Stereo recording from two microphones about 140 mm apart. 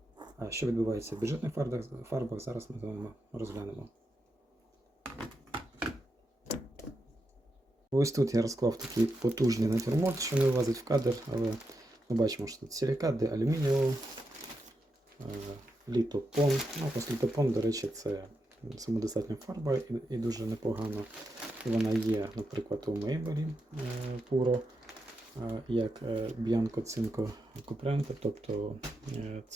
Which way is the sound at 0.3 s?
20° right (ahead or behind).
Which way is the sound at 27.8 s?
45° right (ahead or behind).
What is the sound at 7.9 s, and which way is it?
Speech, 20° right (ahead or behind).